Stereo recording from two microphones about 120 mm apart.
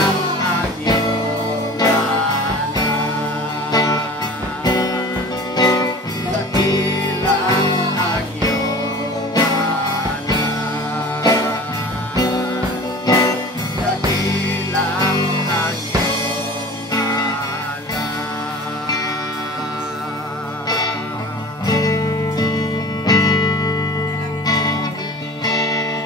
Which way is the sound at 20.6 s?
35° left (ahead or behind).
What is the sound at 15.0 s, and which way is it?
Music, 35° left (ahead or behind).